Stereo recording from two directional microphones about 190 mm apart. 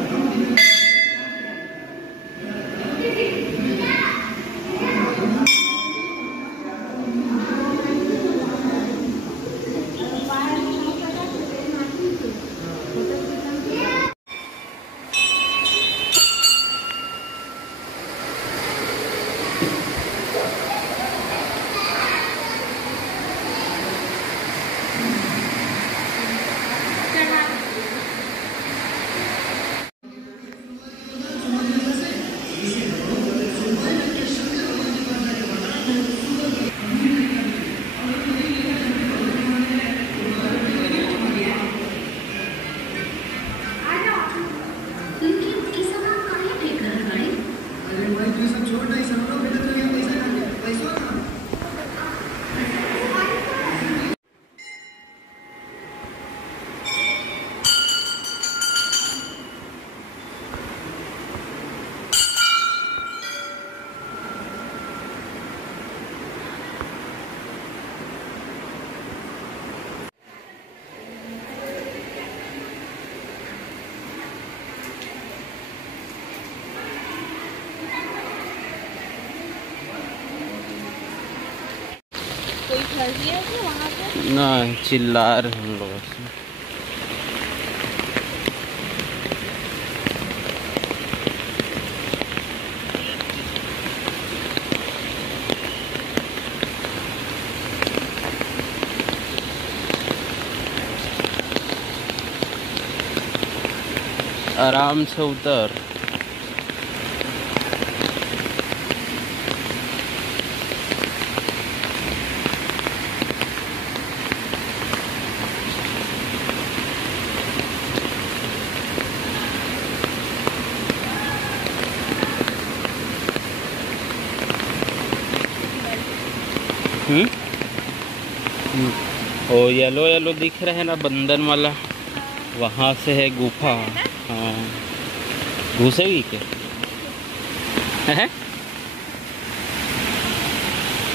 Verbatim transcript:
कोई फर्जी है क्या वहाँ पे? ना, चिल्ला रहे हम लोग से। आराम से उतर। हम्म ओ येलो येलो दिख रहे हैं ना, बंधन वाला, वहाँ से है गुफा। हाँ, घुसेगी क्या? है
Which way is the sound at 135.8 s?
40° left (ahead or behind).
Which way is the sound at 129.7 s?
35° left (ahead or behind).